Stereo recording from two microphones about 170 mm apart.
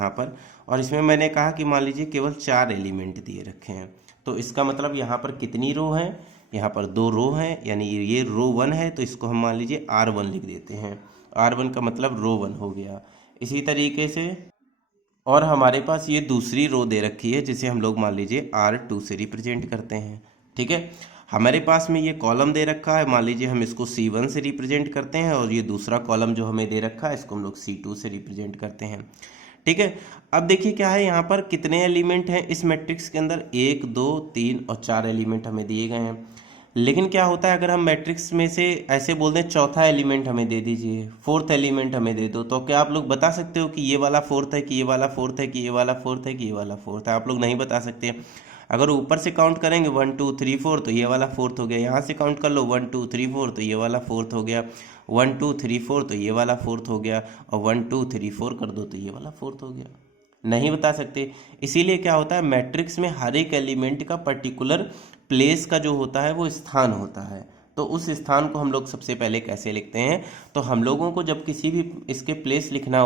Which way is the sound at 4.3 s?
35° right (ahead or behind).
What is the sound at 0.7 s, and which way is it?
Speech, 50° right (ahead or behind).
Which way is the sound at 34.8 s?
25° right (ahead or behind).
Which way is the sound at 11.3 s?
40° right (ahead or behind).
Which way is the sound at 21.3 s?
50° right (ahead or behind).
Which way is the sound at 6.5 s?
45° right (ahead or behind).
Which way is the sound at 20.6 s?
30° right (ahead or behind).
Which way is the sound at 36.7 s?
30° right (ahead or behind).